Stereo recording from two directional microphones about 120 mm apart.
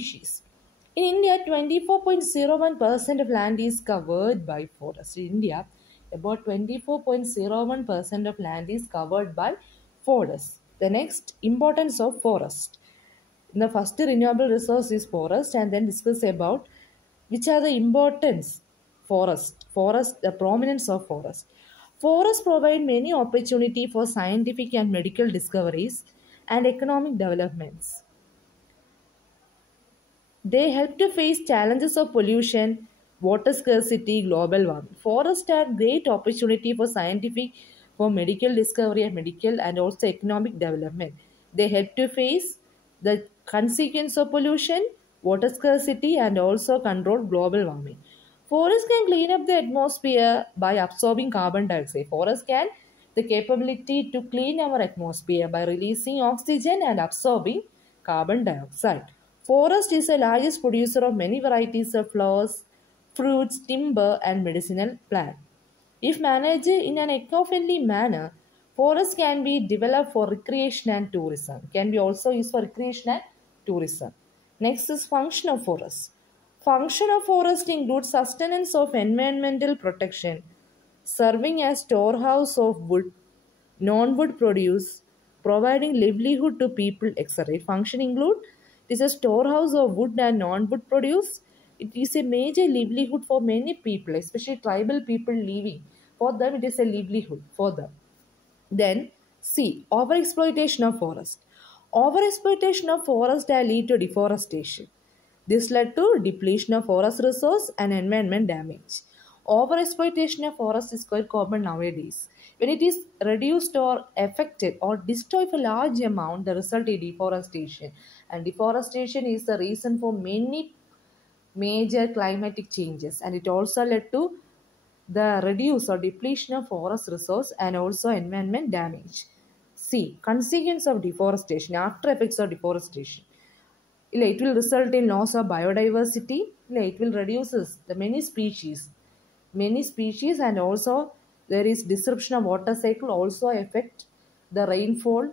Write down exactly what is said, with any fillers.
species. In India, twenty-four point zero one percent of land is covered by forest. In India, about twenty-four point zero one percent of land is covered by forests. The next, importance of forest. The first renewable resource is forest, and then discuss about which are the importance forest, forest, the prominence of forest. Forests provide many opportunity for scientific and medical discoveries and economic developments. They help to face challenges of pollution, water scarcity, global warming. Forests are great opportunity for scientific, for medical discovery and medical and also economic development. They help to face the consequence of pollution, water scarcity and also control global warming. Forests can clean up the atmosphere by absorbing carbon dioxide. Forests can the capability to clean our atmosphere by releasing oxygen and absorbing carbon dioxide. Forest is the largest producer of many varieties of flowers, fruits, timber and medicinal plants. If managed in an eco-friendly manner, forests can be developed for recreation and tourism. Can be also used for recreation and tourism. Next is function of forests. Function of forest includes sustenance of environmental protection, serving as storehouse of wood, non-wood produce, providing livelihood to people, et cetera. Function include it is a storehouse of wood and non-wood produce. It is a major livelihood for many people, especially tribal people living. For them, it is a livelihood for them. Then, C. Overexploitation of forest. Overexploitation of forest can lead to deforestation. This led to depletion of forest resource and environment damage. Overexploitation of forest is quite common nowadays. When it is reduced or affected or destroyed for large amount, the result is deforestation. And deforestation is the reason for many major climatic changes, and it also led to the reduce or depletion of forest resource and also environment damage. C. Consequence of deforestation, after effects of deforestation. It will result in loss of biodiversity. It will reduce the many species, many species, and also there is disruption of water cycle, also affect the rainfall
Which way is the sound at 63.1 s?
25° left (ahead or behind).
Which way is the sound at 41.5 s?
20° left (ahead or behind).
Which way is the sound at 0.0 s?
25° left (ahead or behind).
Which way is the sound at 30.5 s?
20° left (ahead or behind).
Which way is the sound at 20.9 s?
25° left (ahead or behind).